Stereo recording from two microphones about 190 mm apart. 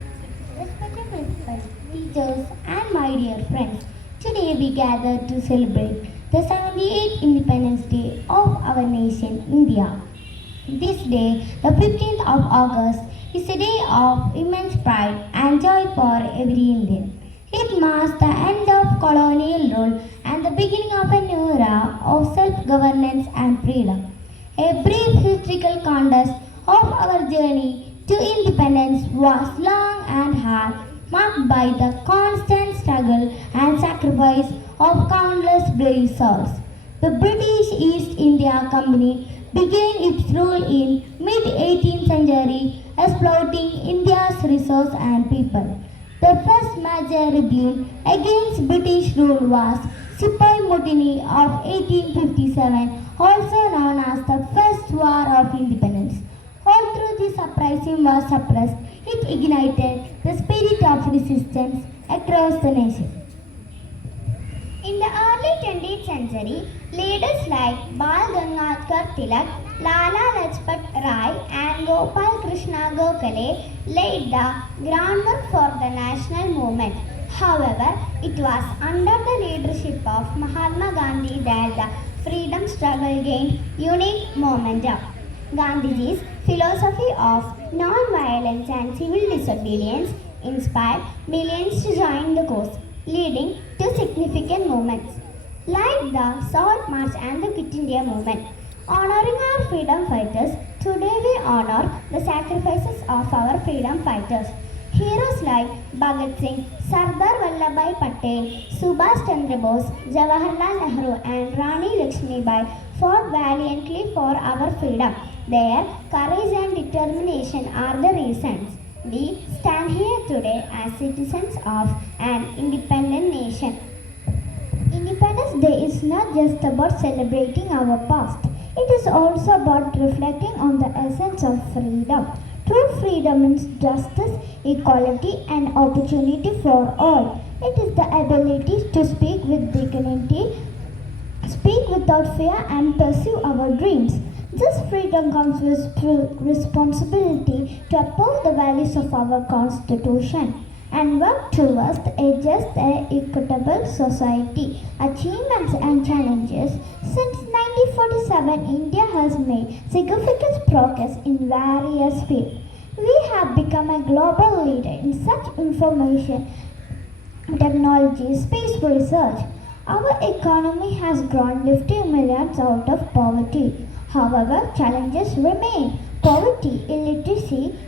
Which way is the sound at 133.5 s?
35° left (ahead or behind).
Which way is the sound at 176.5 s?
35° left (ahead or behind).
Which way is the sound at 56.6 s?
35° left (ahead or behind).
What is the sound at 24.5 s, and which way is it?
Music, 35° left (ahead or behind).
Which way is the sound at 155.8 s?
40° left (ahead or behind).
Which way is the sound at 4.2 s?
35° left (ahead or behind).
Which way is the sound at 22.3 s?
35° left (ahead or behind).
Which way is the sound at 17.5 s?
35° left (ahead or behind).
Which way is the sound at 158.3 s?
35° left (ahead or behind).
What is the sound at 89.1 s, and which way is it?
A woman's voice, 40° left (ahead or behind).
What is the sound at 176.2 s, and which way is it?
A woman's voice, 25° left (ahead or behind).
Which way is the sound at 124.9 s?
35° left (ahead or behind).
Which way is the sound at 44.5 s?
35° left (ahead or behind).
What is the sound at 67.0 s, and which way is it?
A child's voice, 35° left (ahead or behind).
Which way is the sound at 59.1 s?
35° left (ahead or behind).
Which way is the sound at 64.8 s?
35° left (ahead or behind).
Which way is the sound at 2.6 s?
35° left (ahead or behind).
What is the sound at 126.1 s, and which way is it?
A woman's voice, 35° left (ahead or behind).